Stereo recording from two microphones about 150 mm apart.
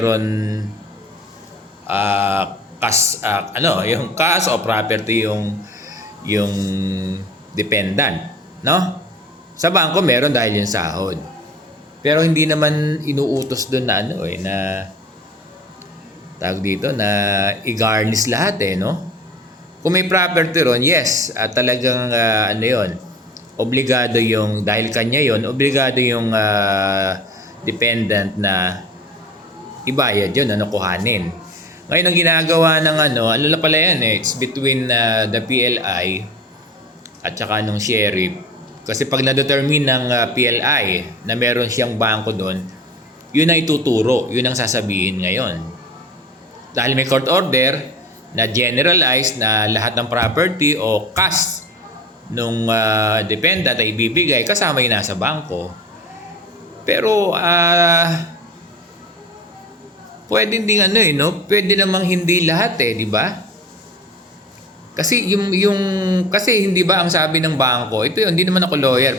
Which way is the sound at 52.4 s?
25° right (ahead or behind).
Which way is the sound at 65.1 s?
25° right (ahead or behind).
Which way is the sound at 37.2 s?
20° right (ahead or behind).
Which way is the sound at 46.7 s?
20° right (ahead or behind).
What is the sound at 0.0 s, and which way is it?
Speech, 20° right (ahead or behind).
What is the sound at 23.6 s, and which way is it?
A man's voice, 20° right (ahead or behind).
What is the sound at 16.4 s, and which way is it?
Speech, 20° right (ahead or behind).